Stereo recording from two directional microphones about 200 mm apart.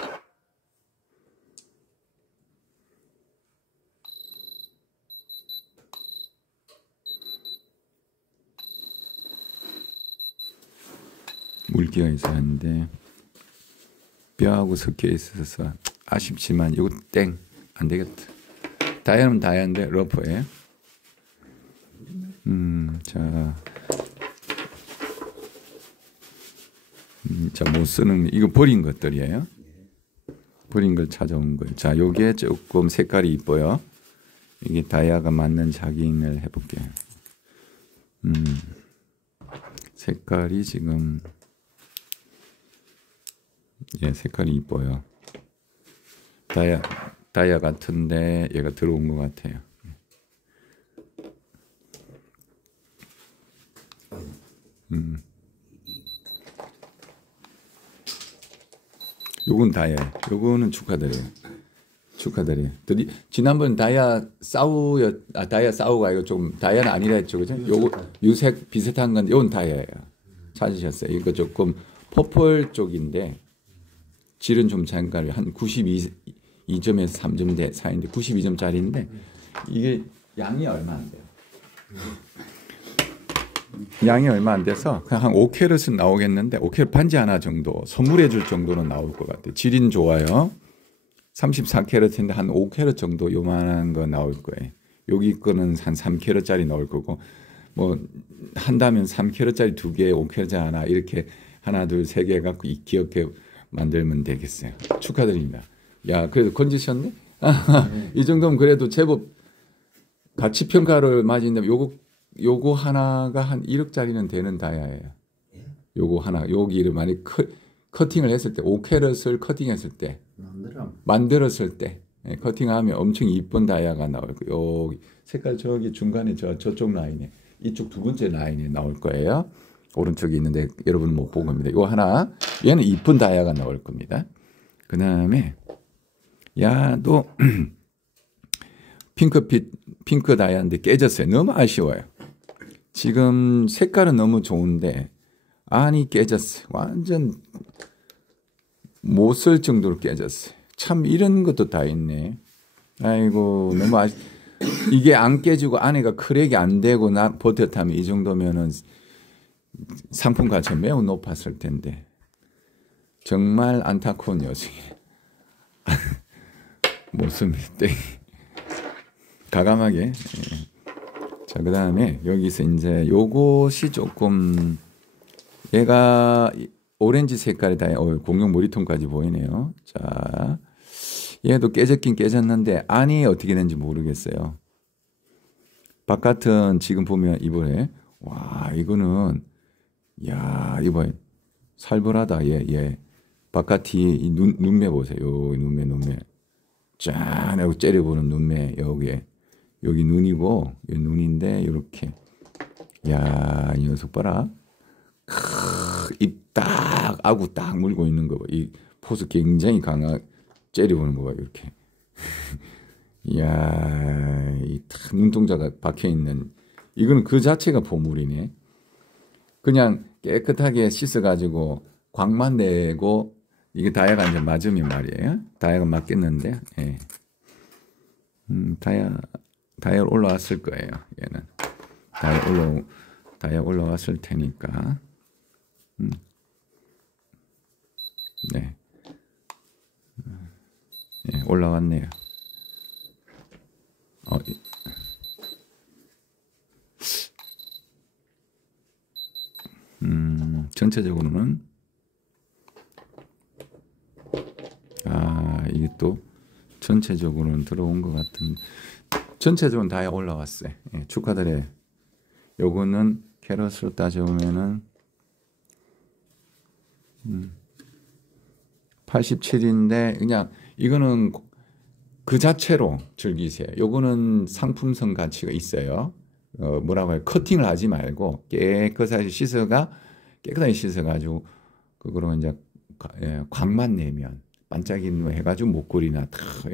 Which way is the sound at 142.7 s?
30° left (ahead or behind).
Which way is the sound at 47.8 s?
45° left (ahead or behind).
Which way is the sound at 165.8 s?
35° left (ahead or behind).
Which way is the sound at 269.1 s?
25° right (ahead or behind).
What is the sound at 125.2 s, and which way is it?
Speech, 45° left (ahead or behind).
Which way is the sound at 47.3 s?
45° left (ahead or behind).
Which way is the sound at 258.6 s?
45° left (ahead or behind).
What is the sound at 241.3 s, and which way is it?
Speech, 45° left (ahead or behind).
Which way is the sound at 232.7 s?
45° left (ahead or behind).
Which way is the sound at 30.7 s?
45° left (ahead or behind).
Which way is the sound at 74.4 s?
30° left (ahead or behind).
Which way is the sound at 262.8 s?
10° left (ahead or behind).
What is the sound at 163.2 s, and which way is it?
Speech, 30° left (ahead or behind).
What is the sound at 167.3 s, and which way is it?
Speech, 40° left (ahead or behind).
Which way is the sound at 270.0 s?
15° left (ahead or behind).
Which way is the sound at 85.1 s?
25° left (ahead or behind).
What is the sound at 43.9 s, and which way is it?
Speech, 35° left (ahead or behind).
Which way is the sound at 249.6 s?
45° left (ahead or behind).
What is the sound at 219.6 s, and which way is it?
Speech, 25° left (ahead or behind).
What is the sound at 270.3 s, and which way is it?
Speech, 35° left (ahead or behind).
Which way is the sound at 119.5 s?
25° left (ahead or behind).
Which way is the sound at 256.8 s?
45° left (ahead or behind).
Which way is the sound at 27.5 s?
50° left (ahead or behind).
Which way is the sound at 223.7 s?
45° left (ahead or behind).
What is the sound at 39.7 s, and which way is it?
Speech, 45° left (ahead or behind).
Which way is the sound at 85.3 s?
45° left (ahead or behind).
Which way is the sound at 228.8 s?
45° left (ahead or behind).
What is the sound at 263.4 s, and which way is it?
Speech, 20° right (ahead or behind).